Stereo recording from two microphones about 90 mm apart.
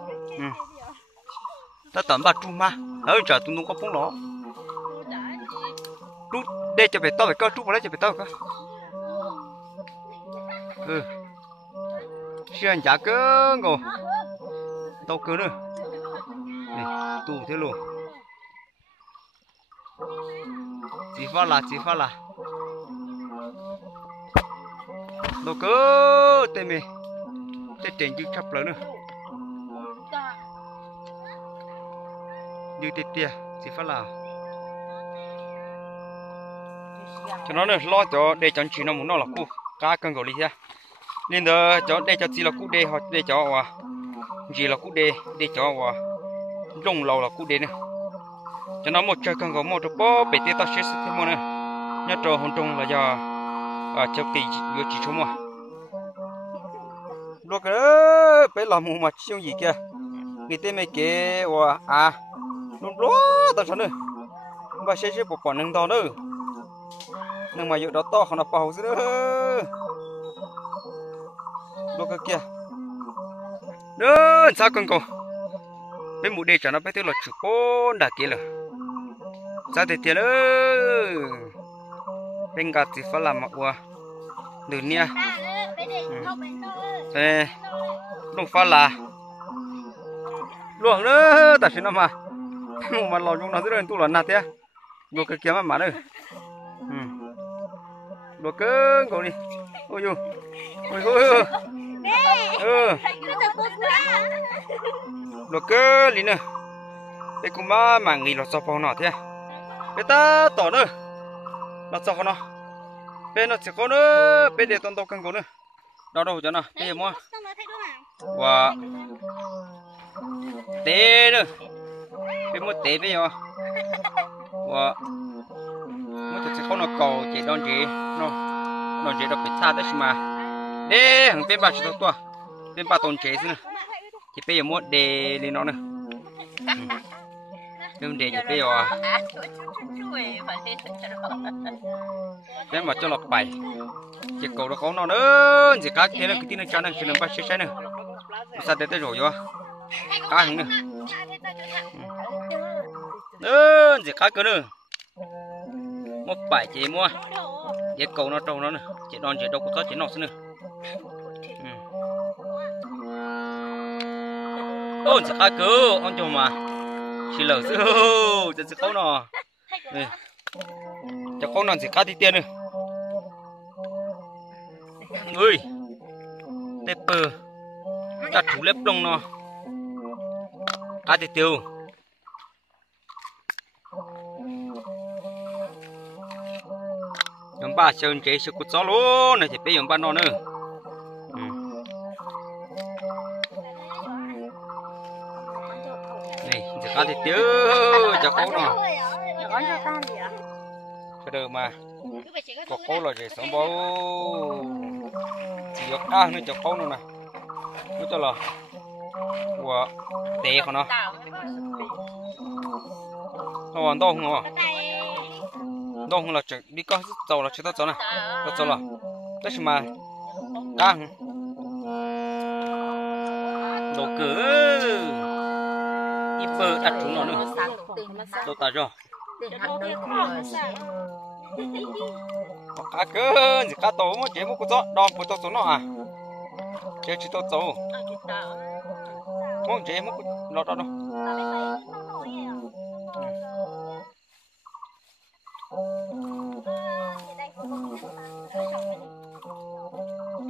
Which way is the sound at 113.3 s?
10° left (ahead or behind).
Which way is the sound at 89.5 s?
Centre (ahead or behind).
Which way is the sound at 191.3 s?
Centre (ahead or behind).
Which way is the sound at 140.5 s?
5° left (ahead or behind).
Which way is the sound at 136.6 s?
20° left (ahead or behind).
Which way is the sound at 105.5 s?
15° left (ahead or behind).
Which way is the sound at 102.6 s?
5° left (ahead or behind).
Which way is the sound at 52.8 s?
10° left (ahead or behind).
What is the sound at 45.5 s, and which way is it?
Speech, 5° left (ahead or behind).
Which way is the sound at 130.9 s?
15° left (ahead or behind).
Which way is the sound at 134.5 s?
5° left (ahead or behind).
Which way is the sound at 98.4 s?
10° left (ahead or behind).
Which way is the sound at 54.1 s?
15° left (ahead or behind).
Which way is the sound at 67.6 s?
15° left (ahead or behind).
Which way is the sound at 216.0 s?
Centre (ahead or behind).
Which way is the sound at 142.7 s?
10° left (ahead or behind).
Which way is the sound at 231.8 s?
5° left (ahead or behind).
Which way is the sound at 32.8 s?
10° right (ahead or behind).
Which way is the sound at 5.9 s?
Centre (ahead or behind).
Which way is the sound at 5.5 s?
5° right (ahead or behind).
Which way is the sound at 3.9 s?
5° right (ahead or behind).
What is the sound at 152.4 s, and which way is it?
Music, 20° left (ahead or behind).